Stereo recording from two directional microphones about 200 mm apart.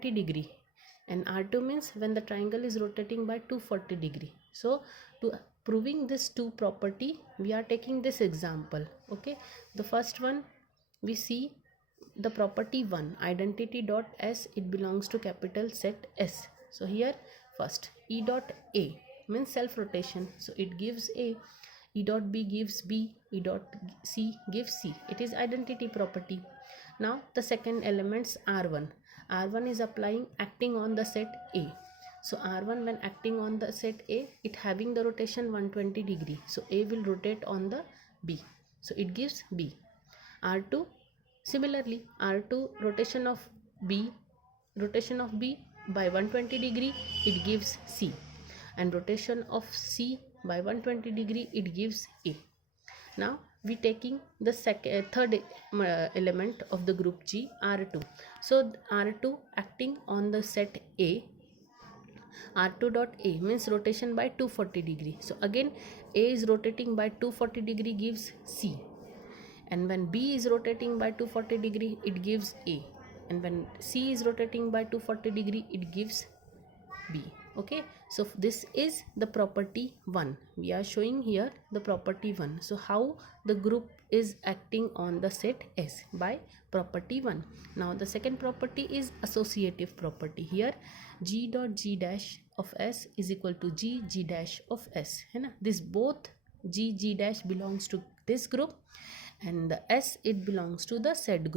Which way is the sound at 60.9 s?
55° right (ahead or behind).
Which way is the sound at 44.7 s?
50° right (ahead or behind).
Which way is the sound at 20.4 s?
45° right (ahead or behind).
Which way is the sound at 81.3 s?
50° right (ahead or behind).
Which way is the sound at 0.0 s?
45° right (ahead or behind).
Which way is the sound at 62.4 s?
55° right (ahead or behind).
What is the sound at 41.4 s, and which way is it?
A woman's voice, 50° right (ahead or behind).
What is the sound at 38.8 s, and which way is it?
Speech, 50° right (ahead or behind).